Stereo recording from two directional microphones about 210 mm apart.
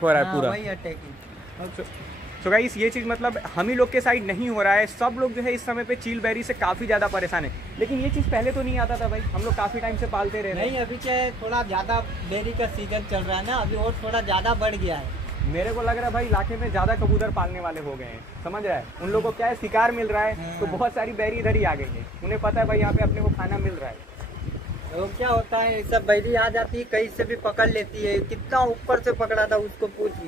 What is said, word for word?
हो रहा है पूरा वही अटैकिंग। सो गाइस ये चीज़ मतलब हम ही लोग के साइड नहीं हो रहा है, सब लोग जो है इस समय पे चील बेरी से काफ़ी ज़्यादा परेशान है। लेकिन ये चीज़ पहले तो नहीं आता था भाई, हम लोग काफ़ी टाइम से पालते रहे। नहीं अभी क्या है थोड़ा ज़्यादा बेरी का सीजन चल रहा है ना, अभी और थोड़ा ज़्यादा बढ़ गया है। मेरे को लग रहा है भाई इलाके में ज़्यादा कबूतर पालने वाले हो गए हैं, समझ रहा है। उन लोगों को क्या है शिकार मिल रहा है तो बहुत सारी बेरी इधर ही आ गई है, उन्हें पता है भाई यहाँ पे अपने को खाना मिल रहा है। तो क्या होता है सब बैरी आ जाती है, कहीं से भी पकड़ लेती है, कितना ऊपर से पकड़ा था उसको पूछ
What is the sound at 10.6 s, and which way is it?
Speech, 25° right (ahead or behind).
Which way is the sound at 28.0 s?
Centre (ahead or behind).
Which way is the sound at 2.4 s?
Centre (ahead or behind).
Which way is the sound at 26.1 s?
10° right (ahead or behind).